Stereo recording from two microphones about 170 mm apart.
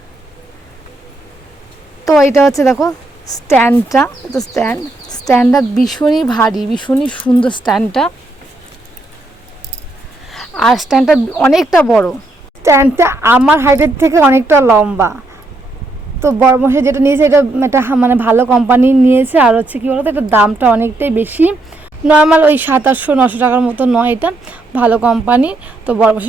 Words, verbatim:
তো এটা হচ্ছে দেখো স্ট্যান্ডটা, তো স্ট্যান্ড স্ট্যান্ডটা ভীষণই ভারী, ভীষণই সুন্দর স্ট্যান্ডটা, আর স্ট্যান্ডটা অনেকটা বড়। স্ট্যান্ডটা আমার হাইটের থেকে অনেকটা লম্বা। তো বড়মশাই যেটা নিয়েছে এটা একটা মানে ভালো কোম্পানি নিয়েছে, আর হচ্ছে কী বলতো এটার দামটা অনেকটাই বেশি, নর্মাল ওই সাতাশশো নশো টাকার মতো নয়, এটা ভালো কোম্পানি। তো বড়মশাই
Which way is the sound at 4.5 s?
10° left (ahead or behind).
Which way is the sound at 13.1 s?
10° right (ahead or behind).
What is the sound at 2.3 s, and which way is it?
A woman's voice, 20° left (ahead or behind).